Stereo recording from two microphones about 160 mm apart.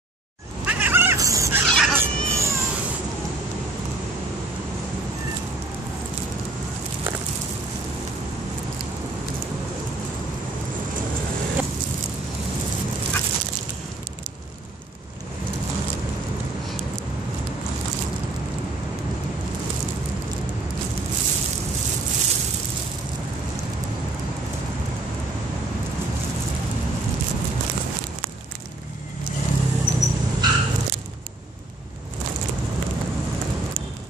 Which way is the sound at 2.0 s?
15° right (ahead or behind).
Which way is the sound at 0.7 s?
10° right (ahead or behind).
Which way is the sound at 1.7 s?
5° left (ahead or behind).